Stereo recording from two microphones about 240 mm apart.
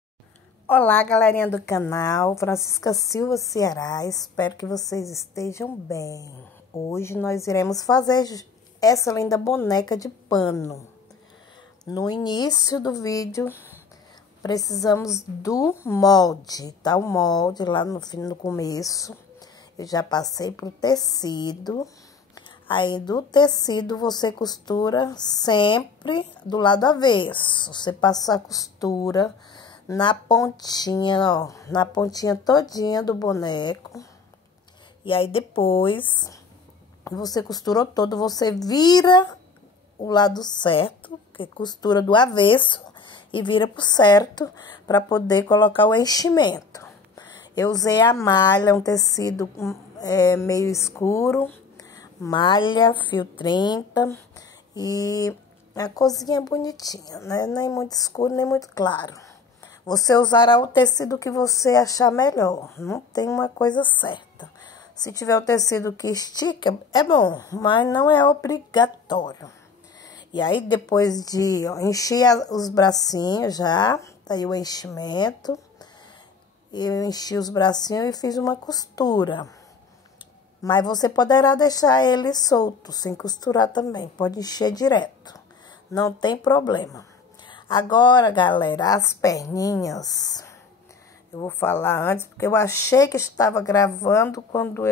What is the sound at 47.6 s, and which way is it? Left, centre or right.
A woman's voice, centre.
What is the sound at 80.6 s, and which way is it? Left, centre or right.
A woman's voice, centre.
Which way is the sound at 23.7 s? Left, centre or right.
Centre.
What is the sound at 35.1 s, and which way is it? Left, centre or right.
A woman's voice, left.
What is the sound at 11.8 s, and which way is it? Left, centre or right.
A woman's voice, centre.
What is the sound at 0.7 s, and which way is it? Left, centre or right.
A woman's voice, centre.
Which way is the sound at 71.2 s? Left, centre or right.
Centre.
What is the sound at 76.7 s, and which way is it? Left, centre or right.
A woman's voice, centre.